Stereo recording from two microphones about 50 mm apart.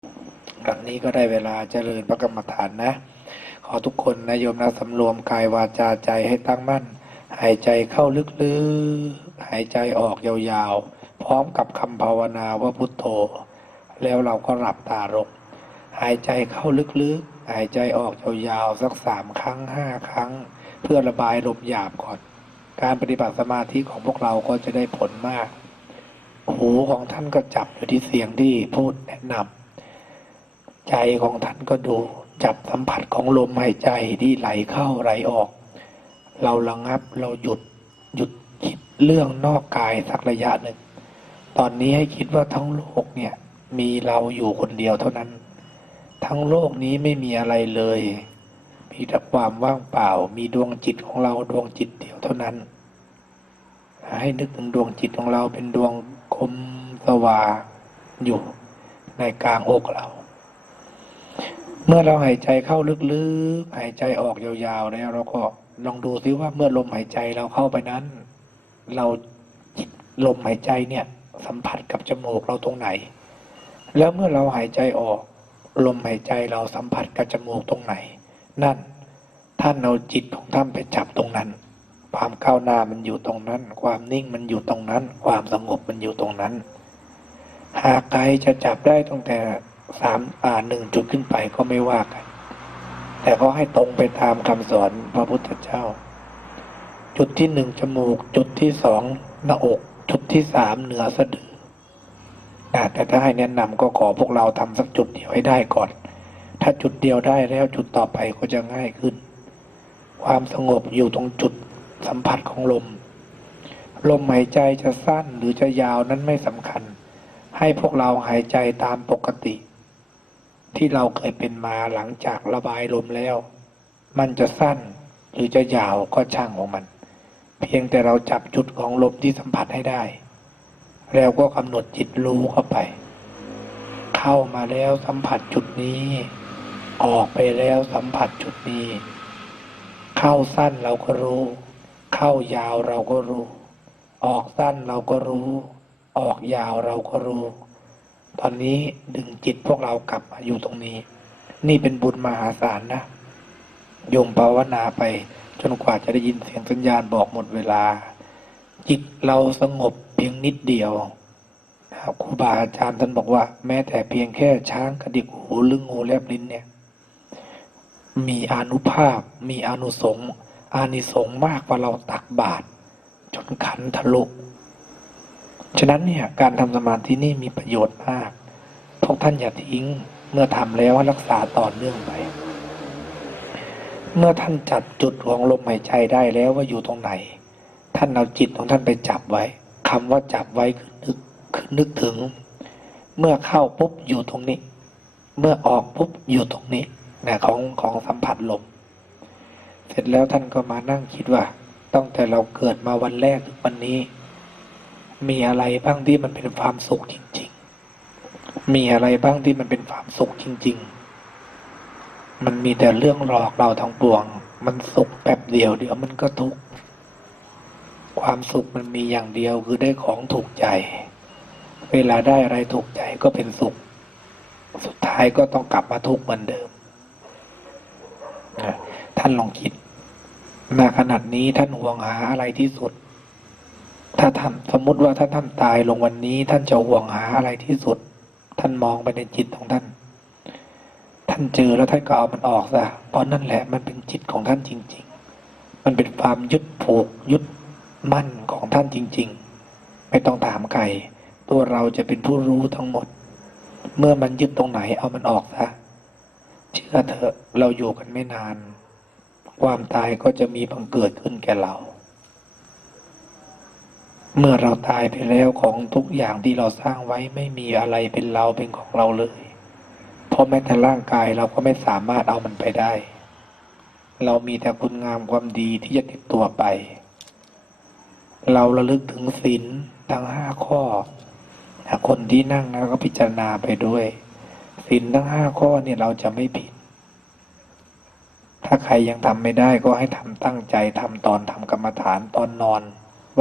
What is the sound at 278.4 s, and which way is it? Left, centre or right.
Speech, right.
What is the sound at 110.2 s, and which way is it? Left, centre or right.
Speech, right.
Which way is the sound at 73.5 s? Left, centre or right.
Centre.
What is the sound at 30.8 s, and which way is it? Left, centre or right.
Speech, right.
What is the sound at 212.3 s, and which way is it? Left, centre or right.
Speech, right.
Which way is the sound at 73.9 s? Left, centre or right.
Right.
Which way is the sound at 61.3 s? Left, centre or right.
Right.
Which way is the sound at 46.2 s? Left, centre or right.
Right.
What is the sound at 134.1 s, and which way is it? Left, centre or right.
A woman's voice, right.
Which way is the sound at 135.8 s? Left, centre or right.
Right.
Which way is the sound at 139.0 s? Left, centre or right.
Centre.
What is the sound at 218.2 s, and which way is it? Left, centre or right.
Speech, right.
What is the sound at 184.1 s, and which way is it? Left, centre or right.
A man's voice, right.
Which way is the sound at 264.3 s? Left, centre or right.
Right.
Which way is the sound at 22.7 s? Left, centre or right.
Right.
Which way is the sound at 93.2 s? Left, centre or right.
Right.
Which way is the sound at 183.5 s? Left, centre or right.
Right.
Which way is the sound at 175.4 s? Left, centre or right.
Right.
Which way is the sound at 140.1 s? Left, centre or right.
Right.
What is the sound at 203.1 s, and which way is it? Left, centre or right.
Speech, right.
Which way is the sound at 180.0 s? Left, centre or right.
Centre.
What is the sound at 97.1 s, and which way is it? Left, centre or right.
Speech, right.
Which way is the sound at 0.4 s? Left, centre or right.
Right.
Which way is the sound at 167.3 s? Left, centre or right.
Right.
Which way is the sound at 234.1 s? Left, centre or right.
Right.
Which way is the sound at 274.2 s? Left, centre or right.
Right.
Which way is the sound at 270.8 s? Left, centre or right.
Right.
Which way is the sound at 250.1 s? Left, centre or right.
Right.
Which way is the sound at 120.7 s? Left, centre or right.
Right.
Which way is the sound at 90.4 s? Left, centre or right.
Right.